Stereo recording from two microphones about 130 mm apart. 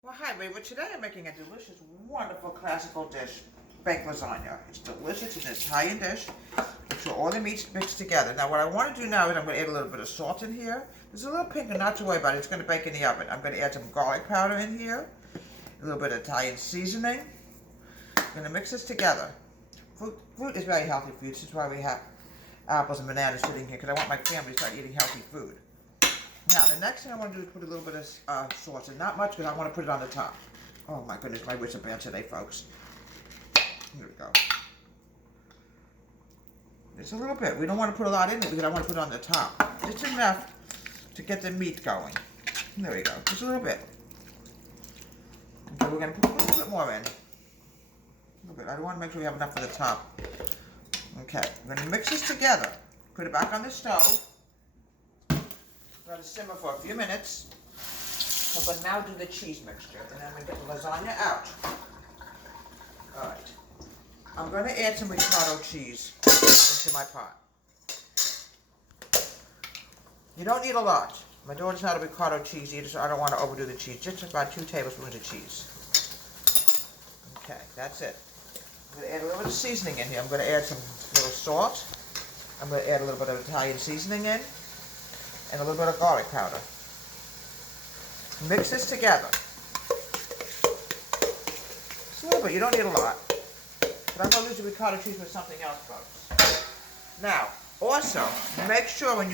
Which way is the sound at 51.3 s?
20° left (ahead or behind).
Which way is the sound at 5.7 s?
15° right (ahead or behind).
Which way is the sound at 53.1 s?
15° left (ahead or behind).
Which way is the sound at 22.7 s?
30° left (ahead or behind).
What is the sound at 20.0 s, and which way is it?
Speech, 30° left (ahead or behind).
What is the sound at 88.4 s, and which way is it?
Speech, 20° left (ahead or behind).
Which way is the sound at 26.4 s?
30° left (ahead or behind).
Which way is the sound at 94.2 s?
25° left (ahead or behind).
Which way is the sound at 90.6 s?
10° right (ahead or behind).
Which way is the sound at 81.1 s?
10° left (ahead or behind).